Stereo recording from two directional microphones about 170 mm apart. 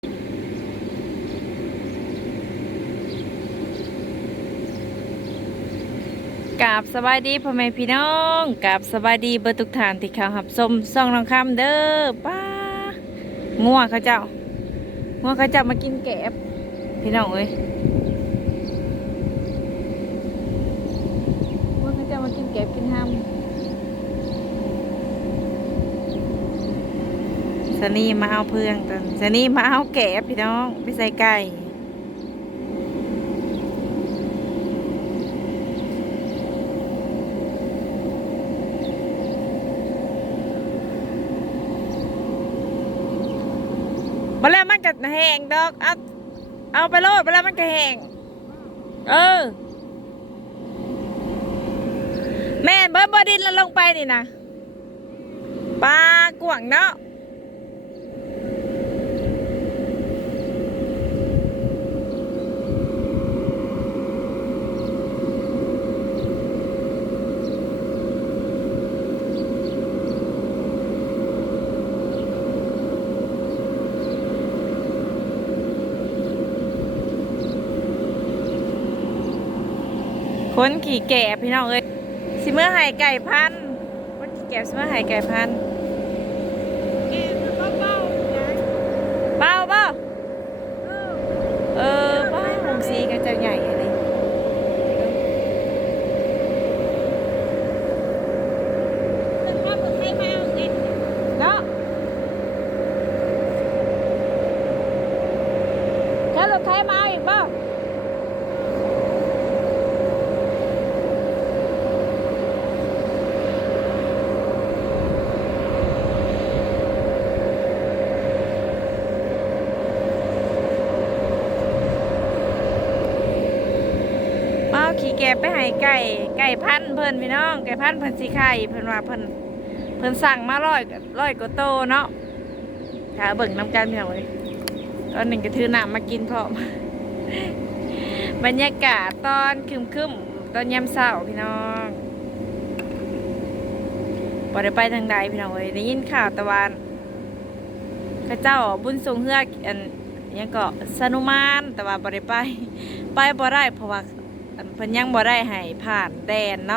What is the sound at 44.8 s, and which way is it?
Speech, 20° left (ahead or behind).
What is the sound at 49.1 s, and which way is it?
Speech, 25° left (ahead or behind).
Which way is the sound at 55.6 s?
30° left (ahead or behind).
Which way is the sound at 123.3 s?
50° left (ahead or behind).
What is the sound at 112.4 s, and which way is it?
Vehicle, 25° left (ahead or behind).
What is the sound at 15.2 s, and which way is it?
A woman's voice, 15° left (ahead or behind).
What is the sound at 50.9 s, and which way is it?
Vehicle, 35° left (ahead or behind).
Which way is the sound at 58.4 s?
45° left (ahead or behind).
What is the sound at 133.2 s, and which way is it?
Speech, 15° left (ahead or behind).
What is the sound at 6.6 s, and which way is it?
A woman's voice, 5° left (ahead or behind).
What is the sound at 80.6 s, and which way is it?
Speech, 5° left (ahead or behind).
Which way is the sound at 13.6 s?
15° left (ahead or behind).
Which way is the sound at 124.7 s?
Centre (ahead or behind).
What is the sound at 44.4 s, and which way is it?
Vehicle, 20° left (ahead or behind).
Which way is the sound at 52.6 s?
20° left (ahead or behind).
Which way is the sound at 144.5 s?
5° left (ahead or behind).